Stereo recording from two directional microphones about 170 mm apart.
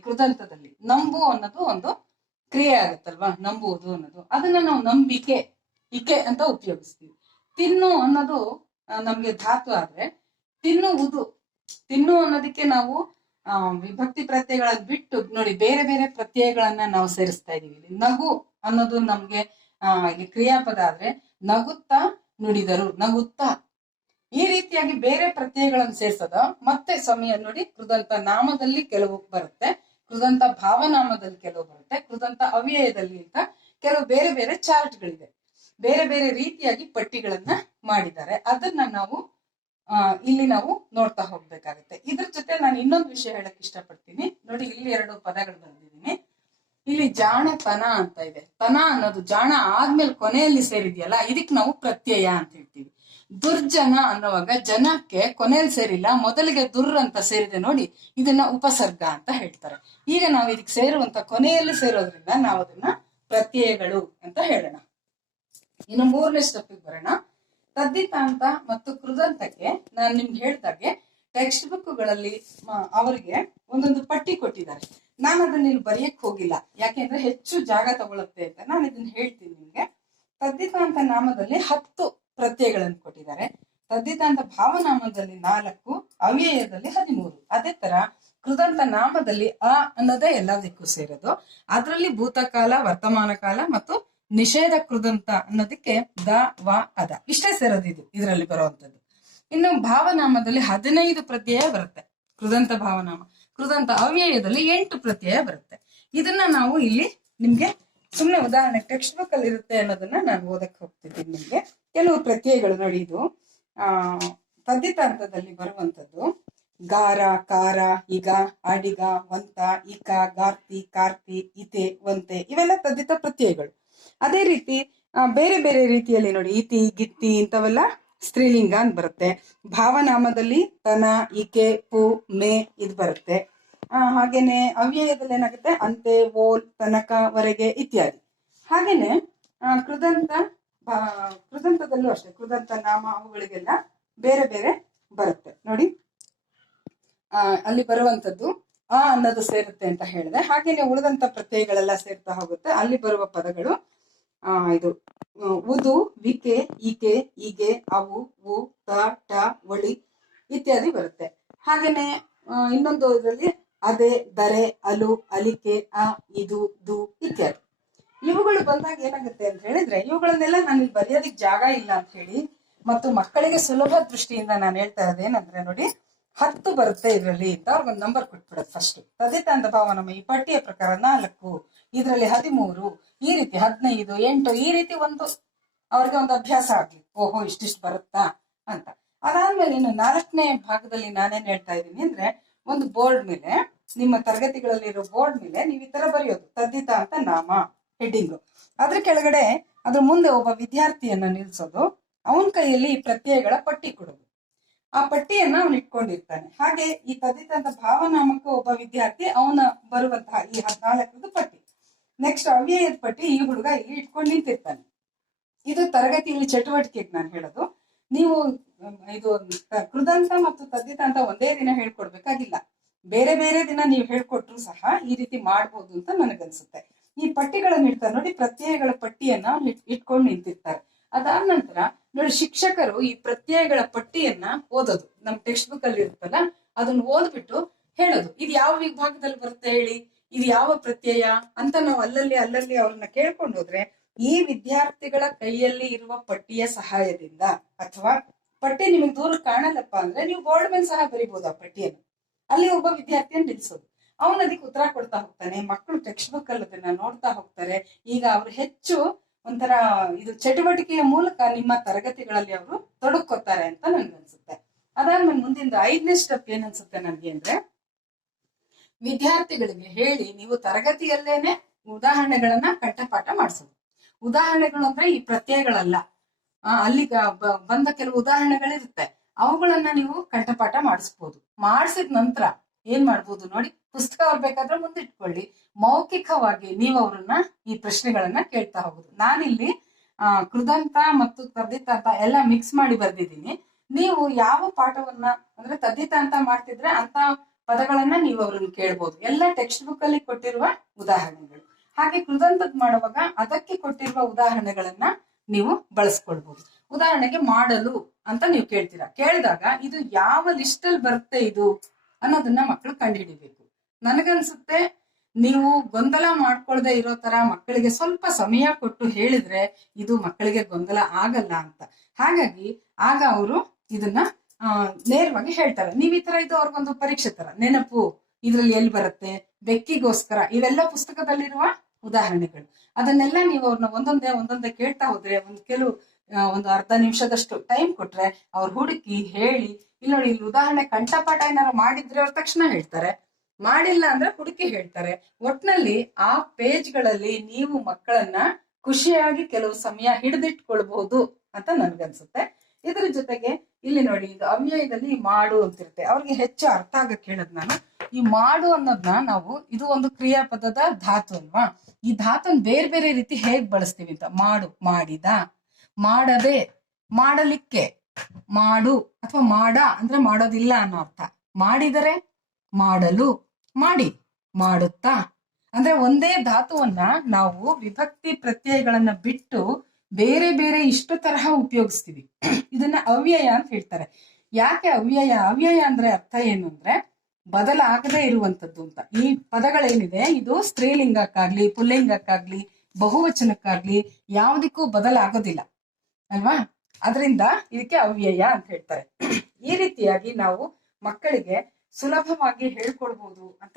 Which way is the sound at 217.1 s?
35° right (ahead or behind).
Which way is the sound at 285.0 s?
25° right (ahead or behind).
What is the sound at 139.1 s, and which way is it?
Speech, 30° right (ahead or behind).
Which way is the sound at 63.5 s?
35° right (ahead or behind).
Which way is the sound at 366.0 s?
30° right (ahead or behind).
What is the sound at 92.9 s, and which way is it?
Speech, 30° right (ahead or behind).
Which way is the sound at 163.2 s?
20° right (ahead or behind).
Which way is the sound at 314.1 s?
25° right (ahead or behind).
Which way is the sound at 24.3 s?
15° right (ahead or behind).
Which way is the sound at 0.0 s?
20° right (ahead or behind).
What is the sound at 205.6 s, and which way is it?
Speech, 35° right (ahead or behind).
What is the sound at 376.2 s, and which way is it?
Speech, 30° right (ahead or behind).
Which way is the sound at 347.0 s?
40° right (ahead or behind).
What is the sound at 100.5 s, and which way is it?
Speech, 60° right (ahead or behind).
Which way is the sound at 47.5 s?
20° right (ahead or behind).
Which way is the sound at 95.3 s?
35° right (ahead or behind).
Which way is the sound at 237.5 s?
35° right (ahead or behind).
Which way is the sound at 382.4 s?
20° right (ahead or behind).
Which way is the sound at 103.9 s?
30° right (ahead or behind).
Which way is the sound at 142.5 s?
25° right (ahead or behind).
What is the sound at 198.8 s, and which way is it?
A woman's voice, 45° right (ahead or behind).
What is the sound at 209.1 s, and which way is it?
A woman's voice, 20° right (ahead or behind).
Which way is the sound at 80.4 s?
25° right (ahead or behind).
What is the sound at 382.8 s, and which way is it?
Speech, 35° right (ahead or behind).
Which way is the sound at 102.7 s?
35° right (ahead or behind).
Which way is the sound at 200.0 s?
25° right (ahead or behind).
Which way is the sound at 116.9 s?
20° right (ahead or behind).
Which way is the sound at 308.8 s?
25° right (ahead or behind).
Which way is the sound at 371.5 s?
35° right (ahead or behind).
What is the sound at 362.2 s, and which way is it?
Speech, 30° right (ahead or behind).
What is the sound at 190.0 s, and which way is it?
A woman's voice, 25° right (ahead or behind).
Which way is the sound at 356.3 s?
25° right (ahead or behind).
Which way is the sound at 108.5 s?
50° right (ahead or behind).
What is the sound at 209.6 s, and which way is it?
Speech, 35° right (ahead or behind).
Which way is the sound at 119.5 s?
15° right (ahead or behind).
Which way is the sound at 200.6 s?
40° right (ahead or behind).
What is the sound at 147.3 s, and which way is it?
A woman's voice, 20° right (ahead or behind).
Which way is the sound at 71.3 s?
20° right (ahead or behind).